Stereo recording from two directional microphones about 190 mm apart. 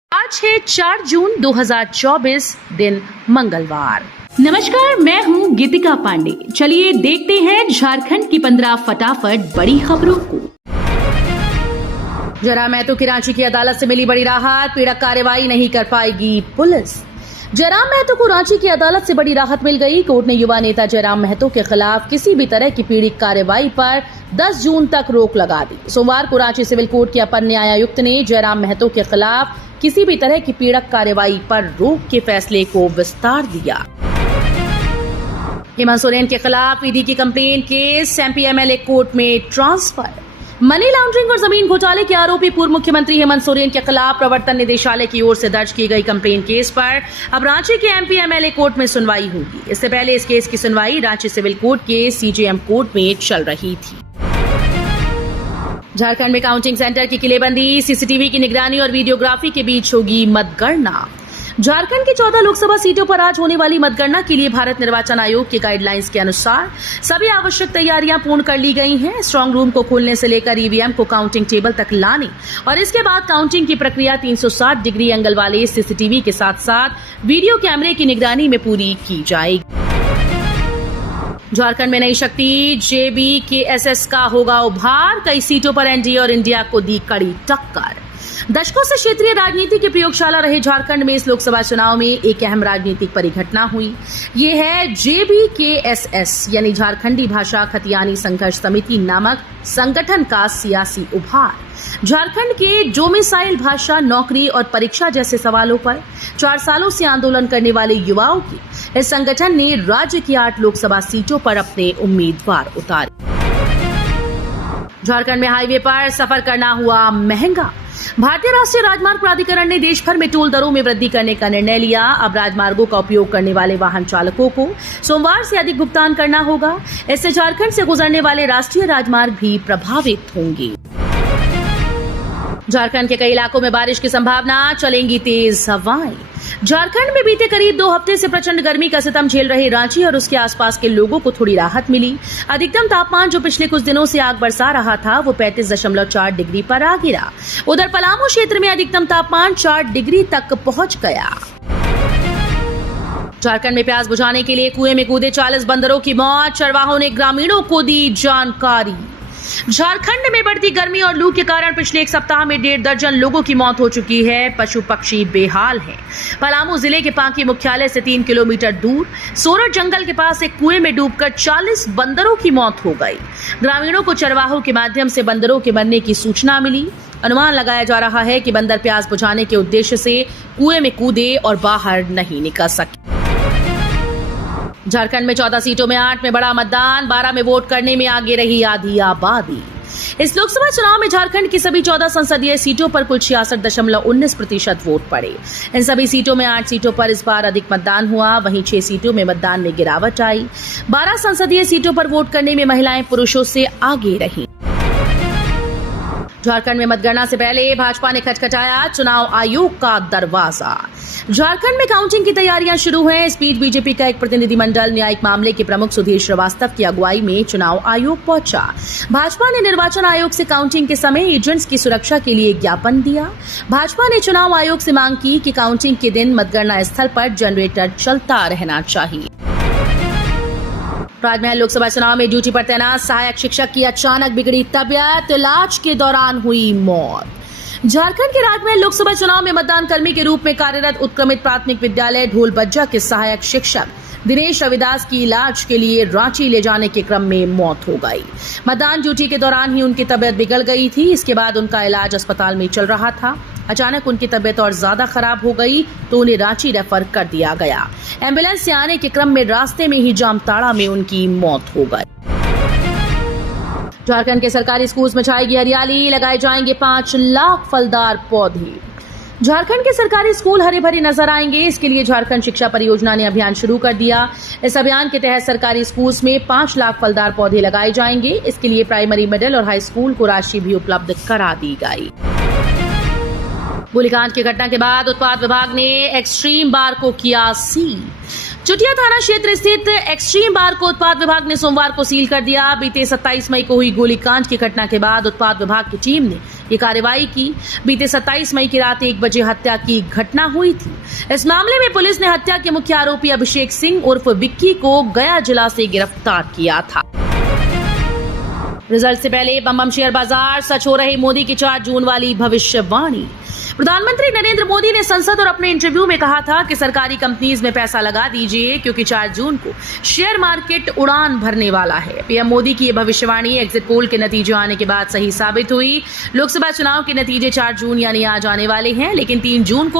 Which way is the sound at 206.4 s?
10° right (ahead or behind).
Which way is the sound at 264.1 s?
15° right (ahead or behind).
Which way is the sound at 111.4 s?
Centre (ahead or behind).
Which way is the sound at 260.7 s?
Centre (ahead or behind).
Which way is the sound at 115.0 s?
10° right (ahead or behind).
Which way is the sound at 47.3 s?
10° right (ahead or behind).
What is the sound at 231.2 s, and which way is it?
A woman's voice, 15° right (ahead or behind).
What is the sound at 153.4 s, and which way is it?
A woman's voice, 5° right (ahead or behind).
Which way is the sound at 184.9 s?
10° right (ahead or behind).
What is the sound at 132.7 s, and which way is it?
A woman's voice, 10° right (ahead or behind).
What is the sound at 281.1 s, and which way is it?
Speech, 5° left (ahead or behind).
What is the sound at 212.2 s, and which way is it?
A woman's voice, 10° right (ahead or behind).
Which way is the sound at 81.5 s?
10° right (ahead or behind).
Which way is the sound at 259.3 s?
15° right (ahead or behind).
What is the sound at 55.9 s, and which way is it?
A woman's voice, 15° right (ahead or behind).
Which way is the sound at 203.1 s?
5° left (ahead or behind).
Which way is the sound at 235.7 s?
15° right (ahead or behind).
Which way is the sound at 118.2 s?
15° right (ahead or behind).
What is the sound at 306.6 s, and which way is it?
Speech, centre (ahead or behind).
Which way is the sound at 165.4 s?
5° right (ahead or behind).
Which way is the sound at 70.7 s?
15° right (ahead or behind).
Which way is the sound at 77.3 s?
10° right (ahead or behind).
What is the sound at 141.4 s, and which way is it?
A woman's voice, 10° right (ahead or behind).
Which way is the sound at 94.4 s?
15° right (ahead or behind).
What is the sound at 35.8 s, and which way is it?
A woman's voice, 10° right (ahead or behind).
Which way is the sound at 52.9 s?
Centre (ahead or behind).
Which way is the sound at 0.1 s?
5° right (ahead or behind).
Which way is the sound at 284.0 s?
10° right (ahead or behind).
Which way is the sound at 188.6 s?
10° right (ahead or behind).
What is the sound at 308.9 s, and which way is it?
A woman's voice, 10° right (ahead or behind).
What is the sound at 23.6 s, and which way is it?
A woman's voice, 20° right (ahead or behind).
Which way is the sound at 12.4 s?
15° right (ahead or behind).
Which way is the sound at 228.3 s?
5° left (ahead or behind).